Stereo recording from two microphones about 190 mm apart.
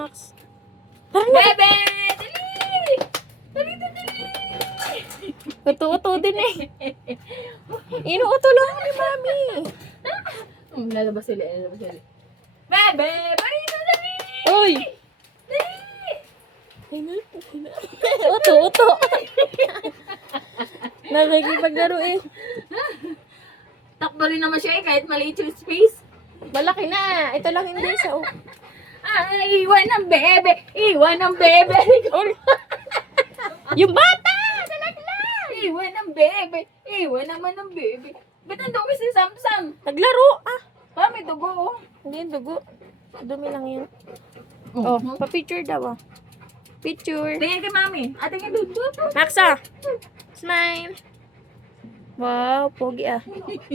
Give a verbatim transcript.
Bebe! Dali! Dali, dali! Uto-uto din eh. Inuuto lang ni Mami. Um, lalabas sila, lalabas sila. Bebe! Marino, dali! Uy! Dali! Uto-uto. Nakikipaglaro eh. Takbo rin naman siya eh, kahit maliit yung space. Malaki na. Ito lang hindi siya. Oh. Ay, iwan ng bebe! Iwan ng bebe! Yung bata! Nalaglag! Iwan ng bebe! Iwan naman ng bebe! Ba't ang dumi si Samsam? Naglaro ah! Ha, may dugo oh. Hindi yung dugo. Dumi lang yun. Oh, uh-huh. Pa-picture daw ah. Picture. Tingin kay Mami. Ah, tingin doon. Maxa! Smile! Wow, pogi ah.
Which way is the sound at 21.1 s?
20° right (ahead or behind).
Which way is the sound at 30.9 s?
10° left (ahead or behind).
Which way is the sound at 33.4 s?
5° right (ahead or behind).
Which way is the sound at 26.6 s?
15° right (ahead or behind).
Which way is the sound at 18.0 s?
20° right (ahead or behind).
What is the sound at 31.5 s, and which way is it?
A woman's voice, 5° right (ahead or behind).